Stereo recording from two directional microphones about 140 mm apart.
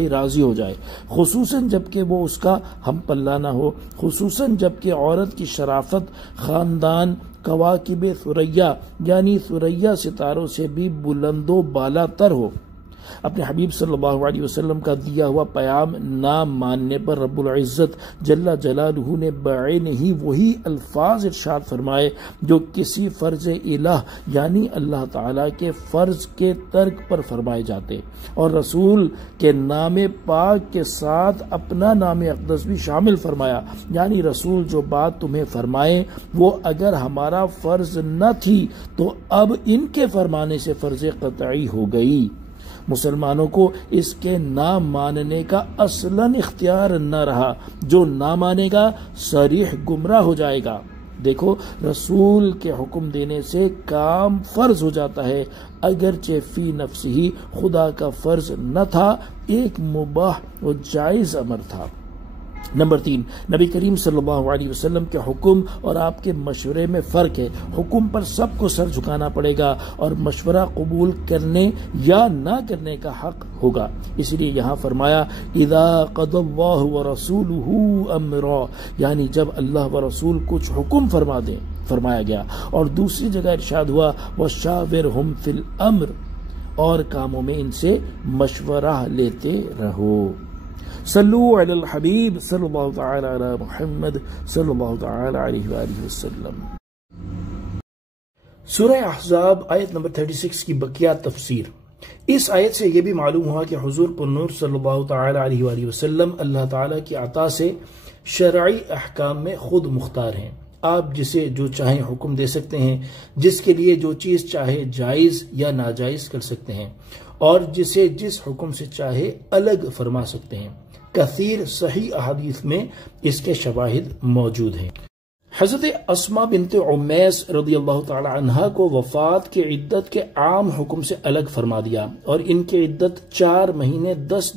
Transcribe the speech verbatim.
राजी हो जाए, खुसूसन जबकि वो उसका हम पल्ला ना हो, खुसूसन जबकि औरत की शराफत खानदान कवाकिब सुरैया यानी सुरैया सितारों से भी बुलंदो बाला तर हो। अपने हबीब सल्लल्लाहु अलैहि वसल्लम का दिया हुआ पैगाम ना मानने पर रब्बुल इज्जत जल्ला जलालहू ने बैन ही वही अल्फाज इरशाद फरमाए जो किसी फर्ज इलाह यानी अल्लाह ताला के फर्ज के तर्क पर फरमाए जाते, और रसूल के नाम पाक के साथ अपना नाम अक़दस भी शामिल फरमाया, यानी रसूल जो बात तुम्हें फरमाए वो अगर हमारा फर्ज न थी तो अब इनके फरमाने से फर्ज क़तई हो गई। मुसलमानों को इसके ना मानने का असलन इख्तियार न रहा, जो ना मानेगा सरीह गुमराह हो जाएगा। देखो, रसूल के हुक्म देने से काम फर्ज हो जाता है, अगरचे फी नफ्स ही खुदा का फर्ज न था, एक मुबाह और जायज अमर था। नंबर तीन, नबी करीम सल्लल्लाहु अलैहि वसल्लम के हुक्म और आपके मशवरे में फ़र्क है। हुक्म पर सबको सर झुकाना पड़ेगा और मशवरा कबूल करने या ना करने का हक होगा। इसलिए यहाँ फरमाया इज़ा क़ज़ल्लाहु व रसूलुहु अम्रा, यानी जब अल्लाह व रसूल कुछ हुक्म फरमा दें, फरमाया गया। और दूसरी जगह इरशाद हुआ वशाविरहुम फिल अम्र, और कामों में इनसे मशवरा लेते रहो। सल्लु अलल हबीब सल्लल्लाहु तआला अला मुहम्मद सल्लल्लाहु तआला अलैहि वसल्लम। सूरह अहज़ाब आयत नंबर छत्तीस की बकिया तफसीर। इस आयत से यह भी मालूम हुआ कि हुजूर पुन्नूर सल्लल्लाहु तआला अलैहि वसल्लम अल्लाह ताला की अता से शरई अहकाम में खुद मुख्तार हैं। आप जिसे जो चाहे हुक्म दे सकते हैं, जिसके लिए जो चीज चाहे जायज या नाजायज कर सकते हैं, और जिसे जिस हुक्म से चाहे अलग फरमा सकते हैं। कसीर सही अहादीस में इसके शवाहिद मौजूद हैं। हज़रत अस्मा बिन्त उमैस रज़ियल्लाहु ताला अन्हा को वफात के इद्दत के आम हुक्म से अलग फरमा दिया और इनकी इद्दत चार महीने दस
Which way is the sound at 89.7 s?
25° right (ahead or behind).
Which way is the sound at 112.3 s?
25° right (ahead or behind).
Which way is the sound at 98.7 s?
20° right (ahead or behind).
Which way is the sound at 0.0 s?
30° right (ahead or behind).